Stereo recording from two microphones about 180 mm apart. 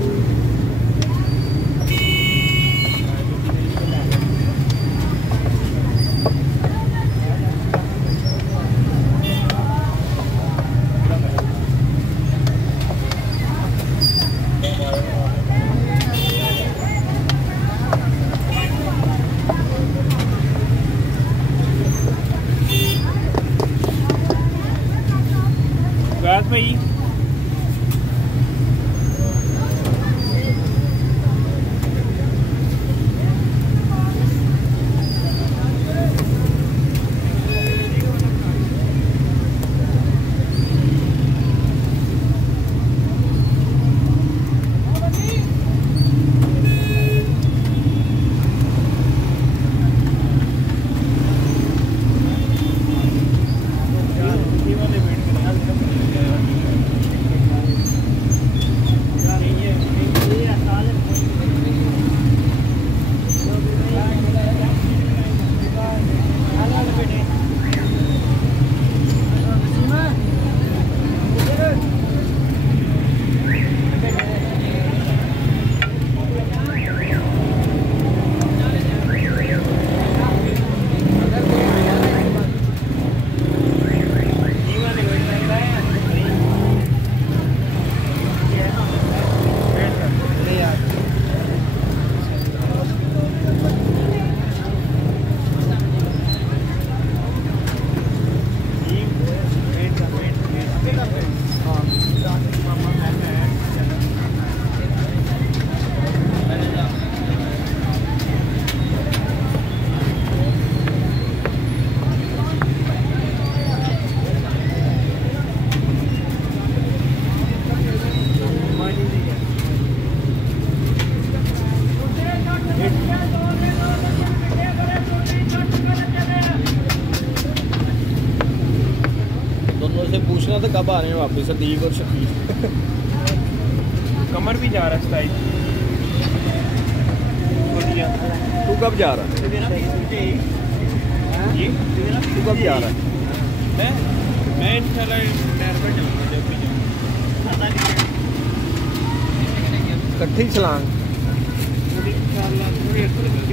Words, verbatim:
भाई पूछना तो कब आ रहे हैं वापस सदीक और शकील। कमर भी जा रहा है स्टाइल। तू कब जा रहा है? जी तू कब जा रहा है? मैं मैं इंशाल्लाह पर चलूँगा जब भी जाऊँ। कट्ठी छलांग।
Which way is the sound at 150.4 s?
20° right (ahead or behind).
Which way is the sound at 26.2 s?
30° right (ahead or behind).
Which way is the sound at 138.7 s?
10° right (ahead or behind).